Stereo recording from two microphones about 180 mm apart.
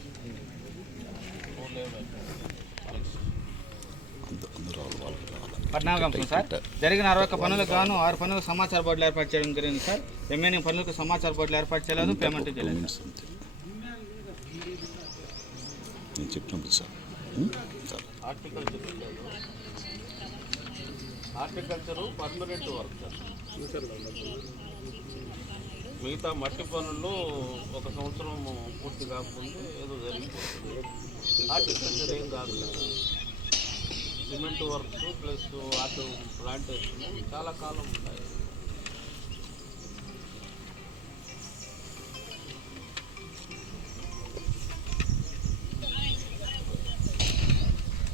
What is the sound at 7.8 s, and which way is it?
Speech, 15° left (ahead or behind).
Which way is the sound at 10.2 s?
35° left (ahead or behind).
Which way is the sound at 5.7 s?
Centre (ahead or behind).